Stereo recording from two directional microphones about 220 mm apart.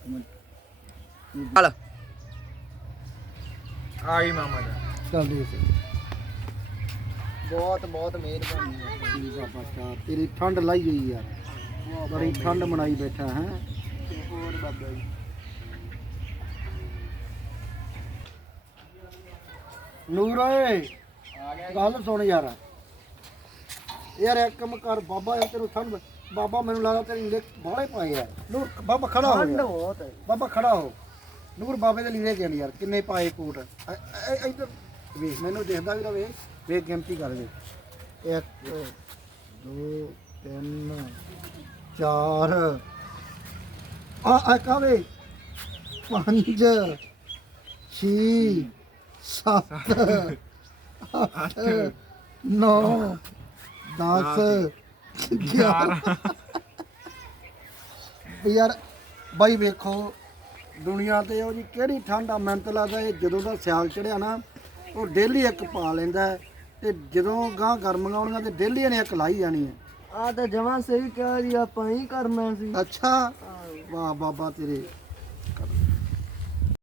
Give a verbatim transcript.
હાલો ਆਈ ਮਾਮਾ ਦਾ ਚੱਲ ਦੇ ਬਹੁਤ ਬਹੁਤ ਮਿਹਰਬਾਨੀ ਠੀਕ ਆ ਬਾਬਾ ਤੇਰੀ ਠੰਡ ਲਾਈ ਹੋਈ ਯਾਰ ਬੜੀ ਠੰਡ ਮਨਾਈ ਬੈਠਾ ਹੈ ਹੋਰ ਬਾਬਾ ਜੀ ਨੂਰ ਓਏ ਗੱਲ ਸੁਣ ਯਾਰ ਯਾਰ ਇੱਕ ਕੰਮ ਕਰ ਬਾਬਾ ਯਾਰ ਤੈਨੂੰ ਠੰਡ ਬਾਬਾ ਮੈਨੂੰ ਲੱਗਦਾ ਤੇਰੇ ਲੀੜੇ ਬਾਹਲੇ ਪਾਏ ਯਾਰ ਨੂਰ ਬਾਬਾ ਖੜਾ ਹੋ ਬਾਬਾ ਖੜਾ ਹੋ ਨੂਰ ਬਾਬੇ ਦੇ ਲੀੜੇ ਕਿੰਨੇ ਯਾਰ ਕਿੰਨੇ ਪਾਏ ਕੋਟ ਇੱਧਰ ਵੇਖ ਮੈਨੂੰ ਦੇਖਦਾ ਵੀ ਰਵੇ ਵੇਖ ਗਿਣਤੀ ਕਰ ਵੇ ਇੱਕ ਦੋ ਤਿੰਨ ਚਾਰ ਆ ਆ ਕਾਵੇ ਪੰਜ ਛੇ ਸੱਤ ਅੱਠ ਨੌ ਦਸ ਗਿਆਰਾਂ ਯਾਰ ਬਾਈ ਵੇਖੋ ਦੁਨੀਆ ਤੇ ਉਹ ਜੀ ਕਿਹੜੀ ਠੰਡ ਆ ਮੈਨੂੰ ਤਾਂ ਲੱਗਦਾ ਇਹ ਜਦੋਂ ਦਾ ਸਿਆਲ ਚੜਿਆ ਨਾ ਉਹ ਡੇਲੀ ਇੱਕ ਪਾ ਲੈਂਦਾ ਤੇ ਜਦੋਂ ਗਾਂ ਗਰਮੀਆਂ ਆਉਣੀਆਂ ਤੇ ਡੇਲੀ ਨੇ ਇੱਕ ਲਾਈ ਜਾਣੀ ਹੈ ਆ ਤਾਂ ਜਮਾਂ ਸਹੀ ਕਿਹਾ ਜੀ ਆਪਾਂ ਹੀ ਕਰਨਾ ਸੀ ਅੱਛਾ ਵਾਹ ਬਾਬਾ ਤੇਰੇ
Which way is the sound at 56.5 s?
20° right (ahead or behind).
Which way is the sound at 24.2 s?
10° right (ahead or behind).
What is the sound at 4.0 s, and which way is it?
Speech, centre (ahead or behind).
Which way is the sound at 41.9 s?
15° right (ahead or behind).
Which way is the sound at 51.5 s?
20° right (ahead or behind).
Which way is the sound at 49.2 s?
15° right (ahead or behind).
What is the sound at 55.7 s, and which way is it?
Speech, centre (ahead or behind).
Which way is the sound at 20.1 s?
5° right (ahead or behind).